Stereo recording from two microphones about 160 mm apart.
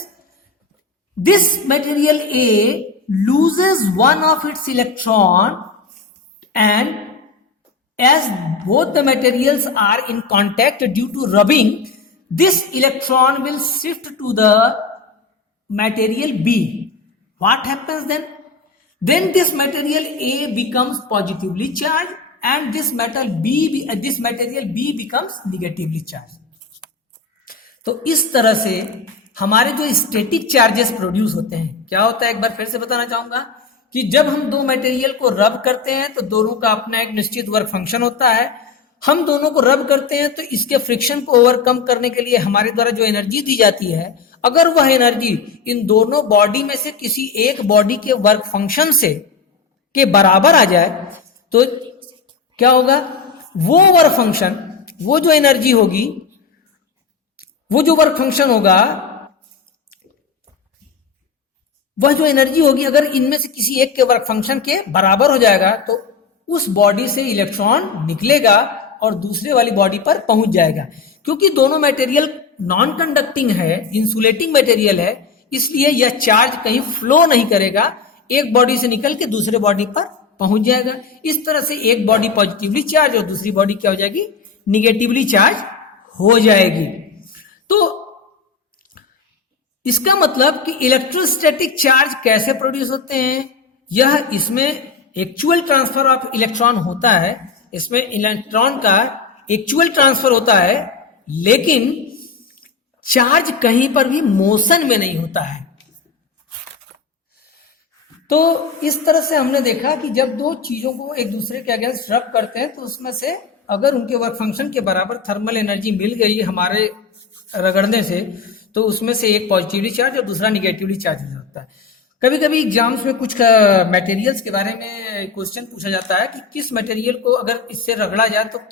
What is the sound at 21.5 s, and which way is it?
A woman's voice, 60° left (ahead or behind).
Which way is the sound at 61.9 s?
65° left (ahead or behind).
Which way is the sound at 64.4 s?
65° left (ahead or behind).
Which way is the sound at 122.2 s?
60° left (ahead or behind).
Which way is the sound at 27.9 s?
65° left (ahead or behind).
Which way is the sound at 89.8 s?
65° left (ahead or behind).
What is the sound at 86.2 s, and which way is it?
A woman's voice, 60° left (ahead or behind).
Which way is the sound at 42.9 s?
70° left (ahead or behind).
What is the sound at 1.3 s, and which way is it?
A woman's voice, 60° left (ahead or behind).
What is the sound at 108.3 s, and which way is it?
A woman's voice, 65° left (ahead or behind).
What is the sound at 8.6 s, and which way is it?
A woman's voice, 65° left (ahead or behind).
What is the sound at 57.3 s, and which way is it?
A man's voice, 65° left (ahead or behind).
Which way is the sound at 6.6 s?
65° left (ahead or behind).